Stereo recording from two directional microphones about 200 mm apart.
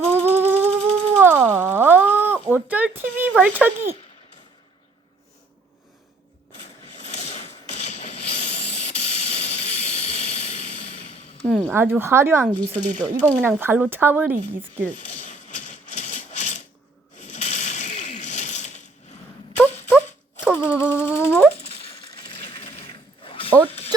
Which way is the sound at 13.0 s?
5° left (ahead or behind).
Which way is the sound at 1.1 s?
10° right (ahead or behind).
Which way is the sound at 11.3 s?
5° left (ahead or behind).